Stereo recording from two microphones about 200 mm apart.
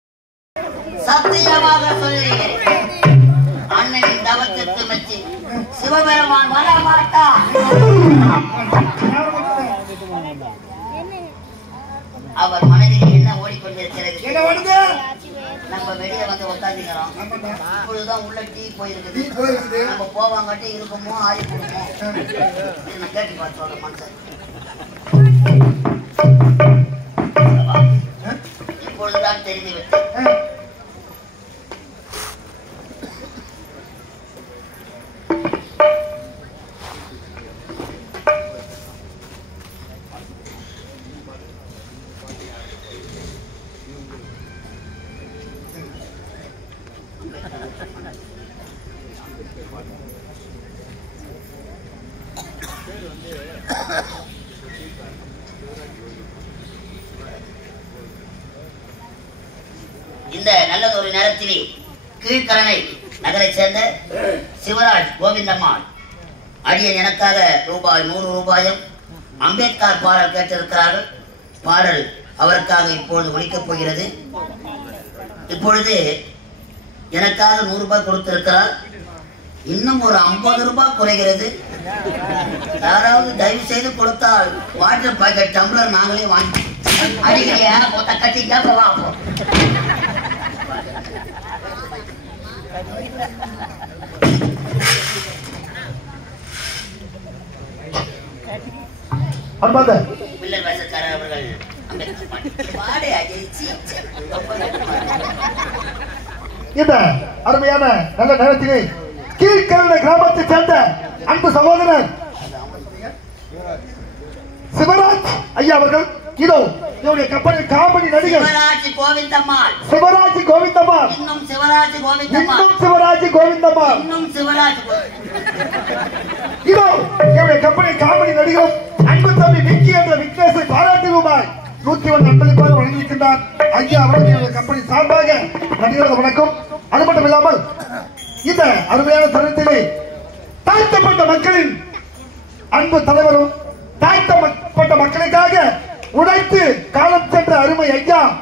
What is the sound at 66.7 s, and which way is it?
Speech, 55° left (ahead or behind).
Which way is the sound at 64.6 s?
55° left (ahead or behind).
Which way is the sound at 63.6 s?
55° left (ahead or behind).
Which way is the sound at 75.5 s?
55° left (ahead or behind).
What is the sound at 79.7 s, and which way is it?
Speech, 55° left (ahead or behind).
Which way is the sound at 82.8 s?
55° left (ahead or behind).